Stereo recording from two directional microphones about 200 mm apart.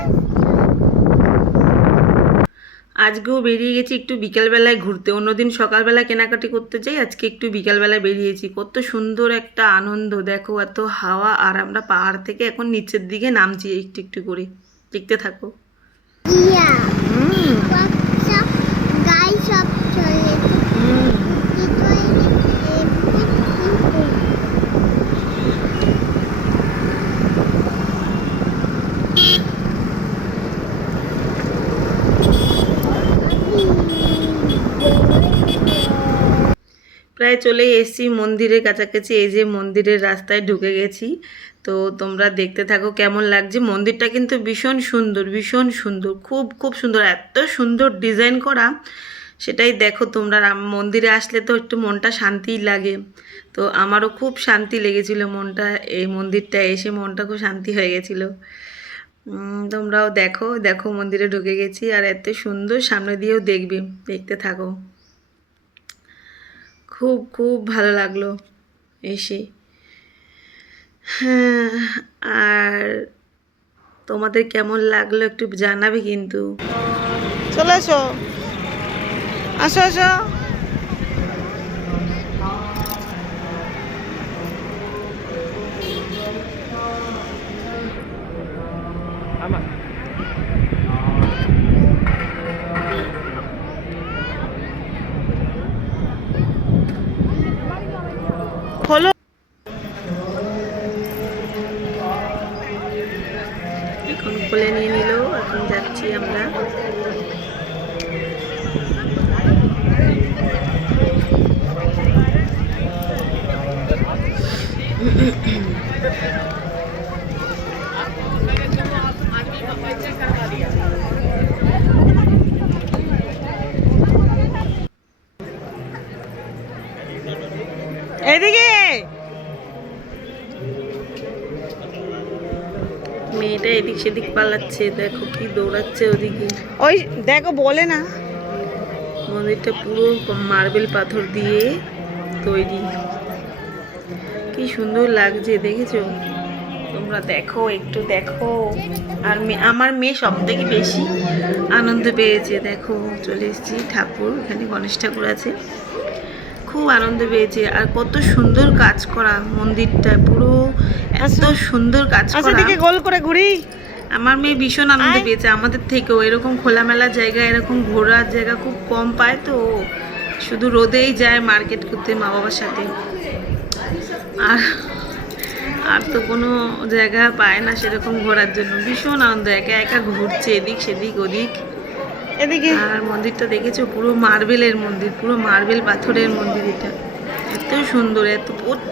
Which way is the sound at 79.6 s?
5° right (ahead or behind).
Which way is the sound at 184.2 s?
Centre (ahead or behind).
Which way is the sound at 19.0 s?
50° left (ahead or behind).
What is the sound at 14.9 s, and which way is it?
Speech, 5° right (ahead or behind).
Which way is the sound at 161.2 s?
Centre (ahead or behind).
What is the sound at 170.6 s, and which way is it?
Speech, 5° left (ahead or behind).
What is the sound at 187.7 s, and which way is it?
Speech, centre (ahead or behind).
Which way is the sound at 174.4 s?
Centre (ahead or behind).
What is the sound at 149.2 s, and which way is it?
A woman's voice, 5° right (ahead or behind).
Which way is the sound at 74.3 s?
5° right (ahead or behind).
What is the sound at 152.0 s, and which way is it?
A woman's voice, centre (ahead or behind).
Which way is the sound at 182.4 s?
5° right (ahead or behind).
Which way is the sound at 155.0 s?
Centre (ahead or behind).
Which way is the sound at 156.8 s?
Centre (ahead or behind).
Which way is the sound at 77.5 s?
10° right (ahead or behind).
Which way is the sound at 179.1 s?
Centre (ahead or behind).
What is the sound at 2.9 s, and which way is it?
Speech, 10° right (ahead or behind).